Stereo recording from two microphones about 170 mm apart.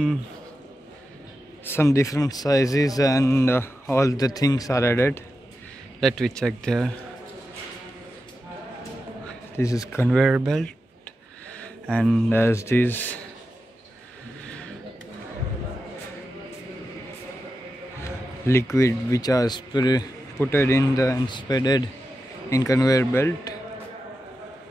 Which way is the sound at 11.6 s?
5° left (ahead or behind).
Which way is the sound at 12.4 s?
15° left (ahead or behind).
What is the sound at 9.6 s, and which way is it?
A man's voice, 20° left (ahead or behind).